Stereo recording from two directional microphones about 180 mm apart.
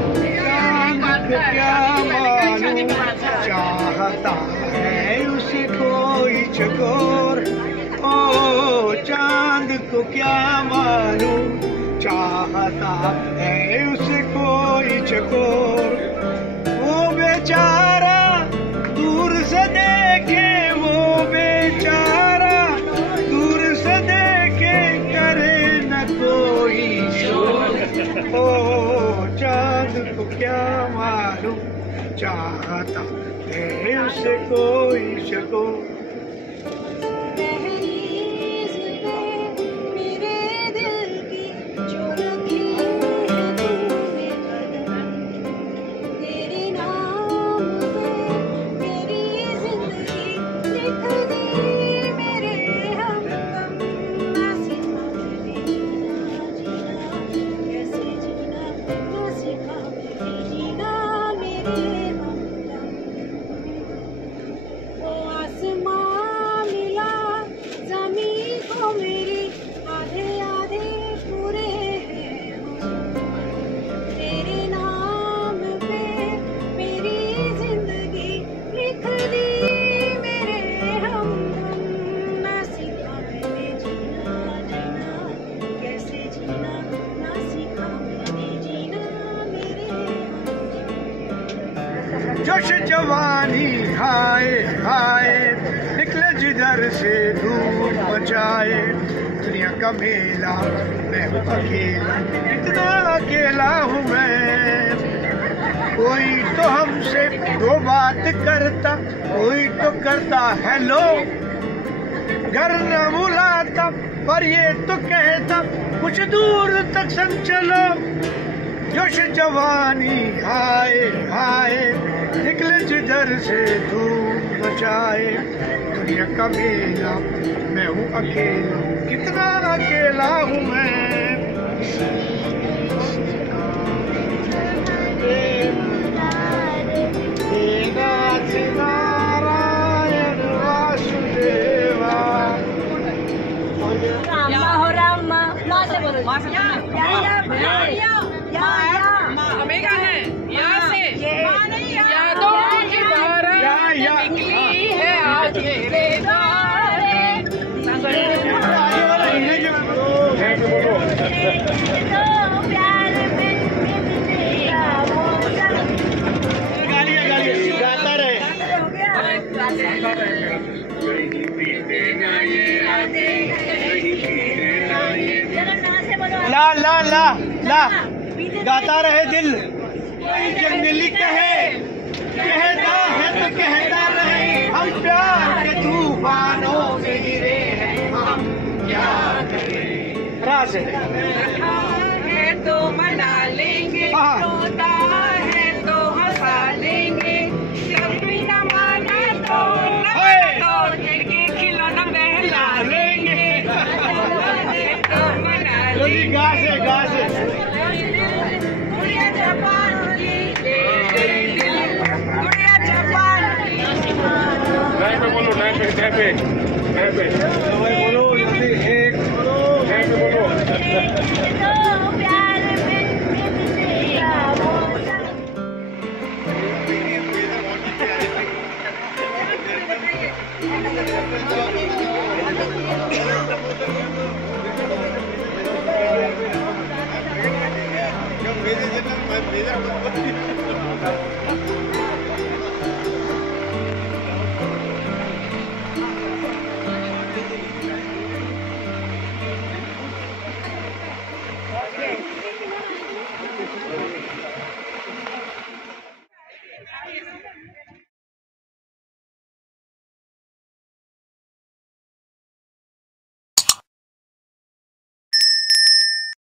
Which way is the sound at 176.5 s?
10° left (ahead or behind).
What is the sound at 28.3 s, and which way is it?
Music, 20° left (ahead or behind).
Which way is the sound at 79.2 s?
Centre (ahead or behind).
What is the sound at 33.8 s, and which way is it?
Music, 15° left (ahead or behind).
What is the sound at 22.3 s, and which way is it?
Music, 20° left (ahead or behind).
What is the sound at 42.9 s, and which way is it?
Music, centre (ahead or behind).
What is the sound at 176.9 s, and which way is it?
A man's voice, 25° left (ahead or behind).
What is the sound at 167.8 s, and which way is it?
Music, 50° left (ahead or behind).